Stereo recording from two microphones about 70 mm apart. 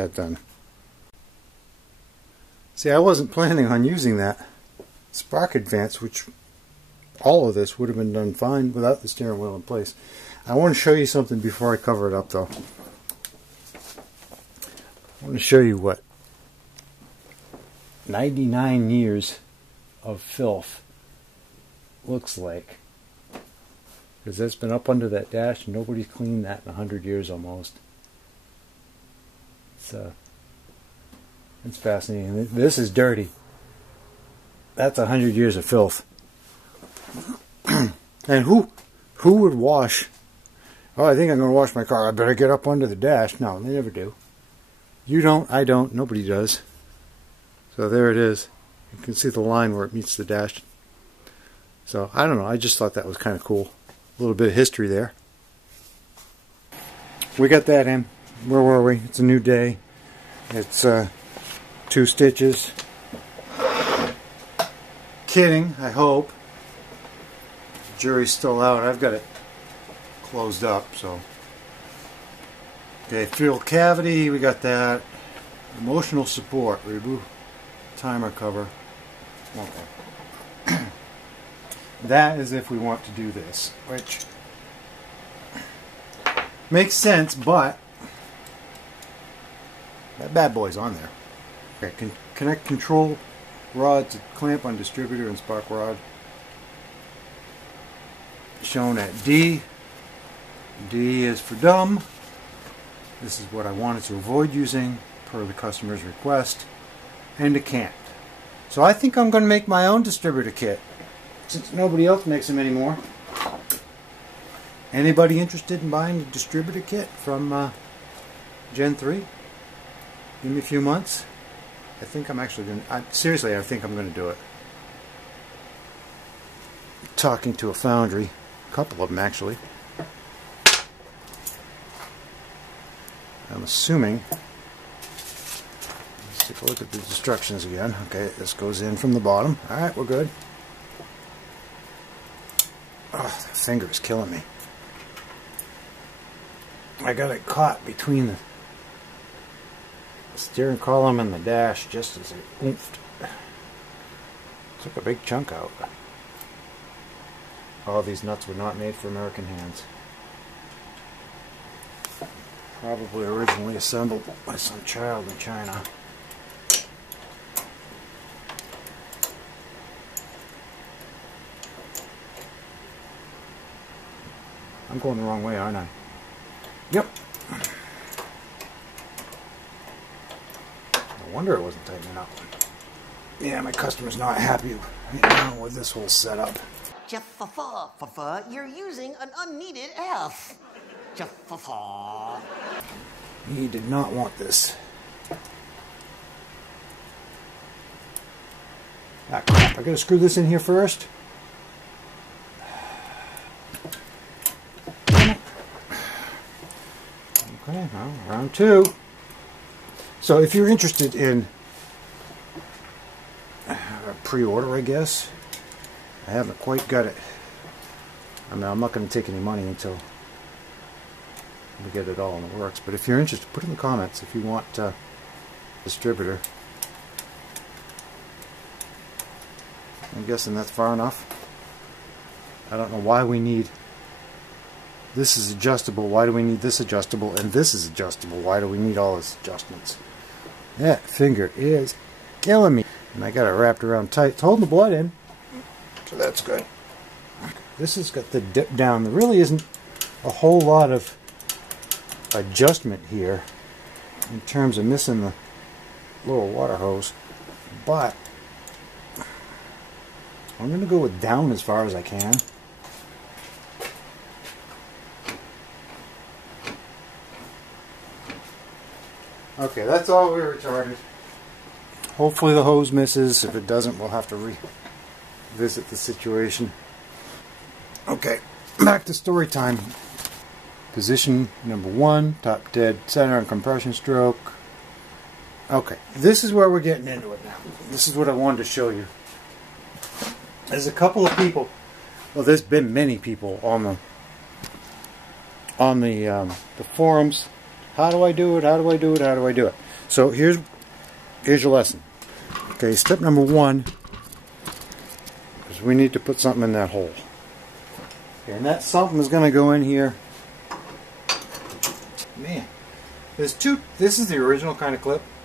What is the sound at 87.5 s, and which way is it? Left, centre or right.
Speech, right.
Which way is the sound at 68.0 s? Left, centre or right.
Right.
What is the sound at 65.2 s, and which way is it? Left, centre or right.
Speech, right.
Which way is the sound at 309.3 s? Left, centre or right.
Right.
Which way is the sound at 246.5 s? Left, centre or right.
Right.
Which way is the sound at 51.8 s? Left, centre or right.
Centre.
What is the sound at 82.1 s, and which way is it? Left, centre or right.
Speech, right.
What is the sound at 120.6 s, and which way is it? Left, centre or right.
Speech, right.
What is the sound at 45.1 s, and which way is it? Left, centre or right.
Speech, right.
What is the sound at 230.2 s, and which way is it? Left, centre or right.
Speech, right.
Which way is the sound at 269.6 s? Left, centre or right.
Left.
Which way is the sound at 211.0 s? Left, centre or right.
Right.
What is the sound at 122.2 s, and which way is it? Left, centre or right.
Speech, right.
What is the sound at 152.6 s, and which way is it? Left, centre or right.
Speech, left.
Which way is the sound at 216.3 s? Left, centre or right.
Right.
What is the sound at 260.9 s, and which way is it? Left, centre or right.
Speech, right.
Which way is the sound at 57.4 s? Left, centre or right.
Right.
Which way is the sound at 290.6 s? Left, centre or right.
Right.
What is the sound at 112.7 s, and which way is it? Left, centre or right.
Drawer open or close, right.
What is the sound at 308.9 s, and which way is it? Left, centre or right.
Speech, right.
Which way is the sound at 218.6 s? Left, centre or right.
Right.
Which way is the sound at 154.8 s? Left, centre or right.
Right.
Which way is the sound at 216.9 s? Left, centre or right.
Right.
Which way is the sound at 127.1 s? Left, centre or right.
Right.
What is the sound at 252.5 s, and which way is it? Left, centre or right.
Speech, right.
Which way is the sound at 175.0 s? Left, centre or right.
Right.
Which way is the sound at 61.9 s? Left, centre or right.
Right.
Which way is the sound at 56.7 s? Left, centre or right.
Right.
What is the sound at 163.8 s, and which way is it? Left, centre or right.
Speech, right.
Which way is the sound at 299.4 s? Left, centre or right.
Right.